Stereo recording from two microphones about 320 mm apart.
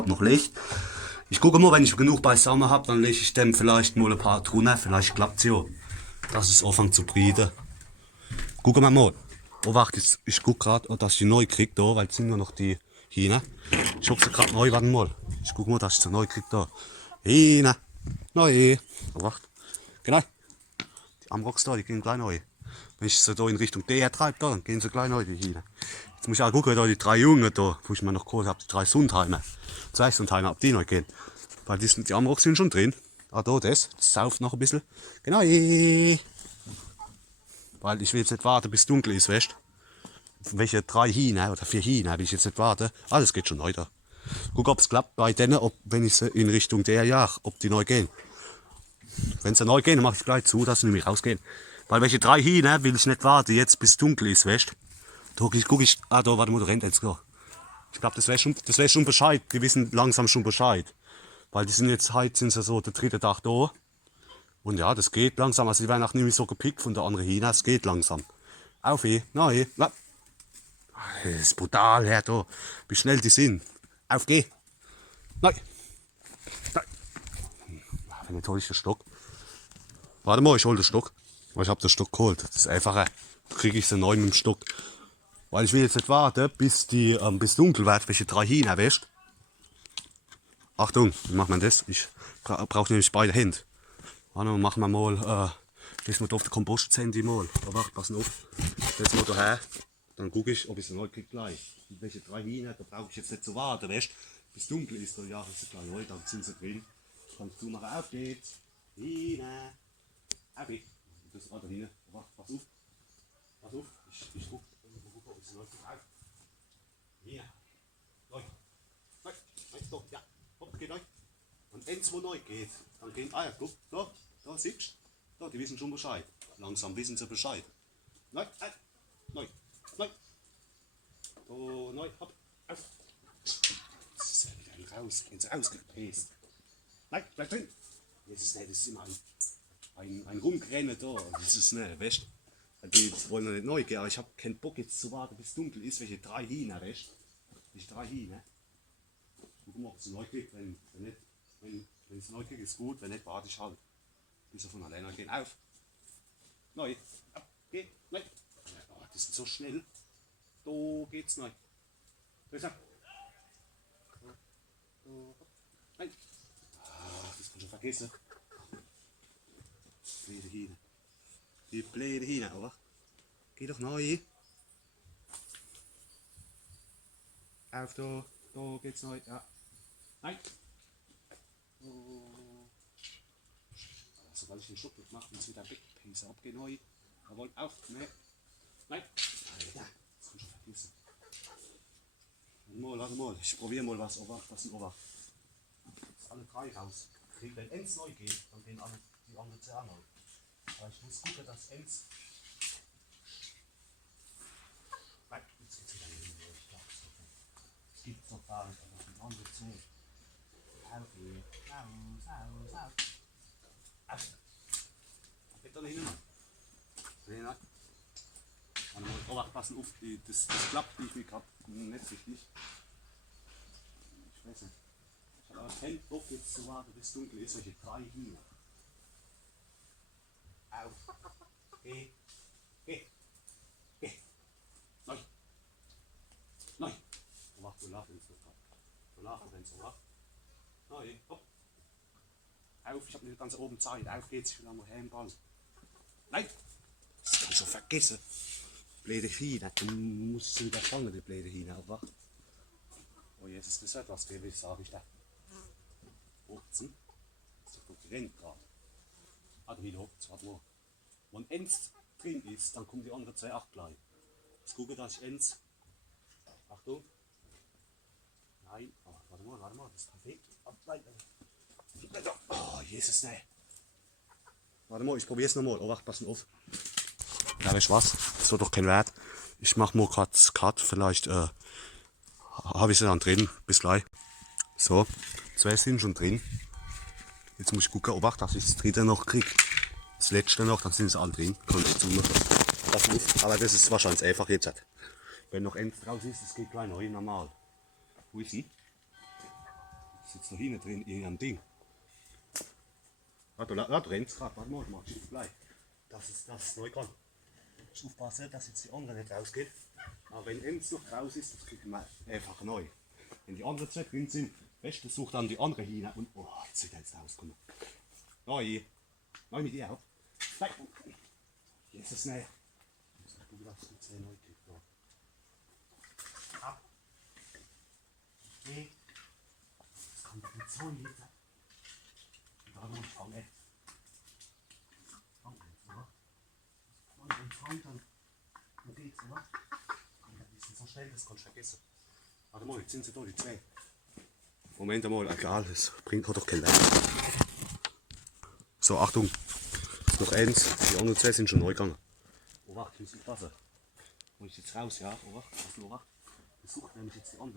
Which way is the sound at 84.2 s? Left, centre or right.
Centre.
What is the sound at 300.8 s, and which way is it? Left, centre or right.
Speech, right.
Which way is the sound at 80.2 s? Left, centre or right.
Centre.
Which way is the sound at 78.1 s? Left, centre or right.
Centre.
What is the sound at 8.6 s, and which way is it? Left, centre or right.
Speech, right.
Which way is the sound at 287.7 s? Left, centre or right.
Centre.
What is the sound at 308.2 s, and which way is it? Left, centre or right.
Speech, left.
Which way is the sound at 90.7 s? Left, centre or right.
Centre.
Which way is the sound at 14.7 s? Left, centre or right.
Centre.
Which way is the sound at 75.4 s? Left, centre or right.
Centre.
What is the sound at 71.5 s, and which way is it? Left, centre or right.
Speech, centre.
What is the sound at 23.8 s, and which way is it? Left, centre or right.
Speech, centre.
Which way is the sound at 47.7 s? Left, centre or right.
Centre.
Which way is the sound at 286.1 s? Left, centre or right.
Centre.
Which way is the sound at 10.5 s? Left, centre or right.
Centre.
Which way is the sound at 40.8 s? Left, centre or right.
Centre.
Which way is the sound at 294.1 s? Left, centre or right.
Left.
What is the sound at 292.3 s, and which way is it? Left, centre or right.
Speech, left.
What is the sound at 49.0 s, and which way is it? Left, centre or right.
Speech, centre.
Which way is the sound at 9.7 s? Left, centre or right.
Centre.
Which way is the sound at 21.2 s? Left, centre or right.
Centre.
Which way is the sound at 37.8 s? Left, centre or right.
Centre.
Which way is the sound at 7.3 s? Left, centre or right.
Right.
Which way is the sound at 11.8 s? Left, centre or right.
Right.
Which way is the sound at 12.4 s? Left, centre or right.
Centre.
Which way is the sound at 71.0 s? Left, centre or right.
Centre.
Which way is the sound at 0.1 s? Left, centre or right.
Centre.